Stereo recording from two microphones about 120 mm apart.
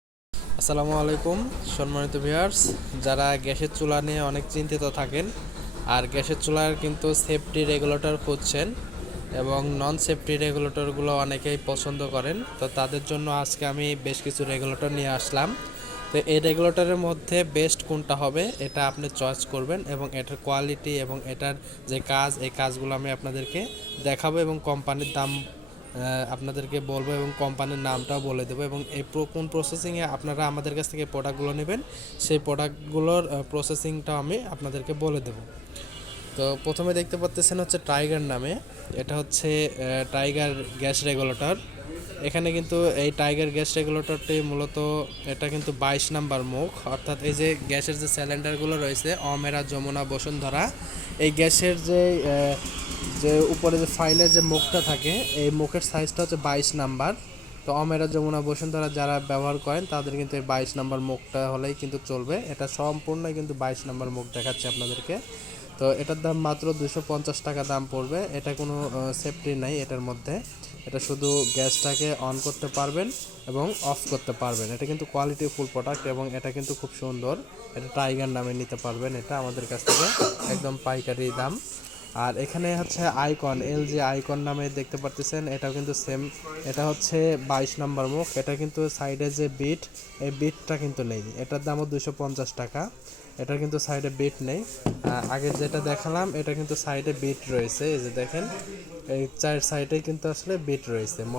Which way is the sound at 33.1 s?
15° right (ahead or behind).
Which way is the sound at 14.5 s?
20° right (ahead or behind).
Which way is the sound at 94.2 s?
25° left (ahead or behind).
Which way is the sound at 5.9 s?
10° right (ahead or behind).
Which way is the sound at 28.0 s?
35° right (ahead or behind).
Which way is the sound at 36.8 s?
20° right (ahead or behind).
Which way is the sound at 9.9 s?
10° right (ahead or behind).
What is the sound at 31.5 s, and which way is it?
Speech, 25° right (ahead or behind).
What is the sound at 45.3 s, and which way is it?
Speech, 20° right (ahead or behind).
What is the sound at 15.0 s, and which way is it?
Speech, 35° right (ahead or behind).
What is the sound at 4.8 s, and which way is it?
Speech, 40° right (ahead or behind).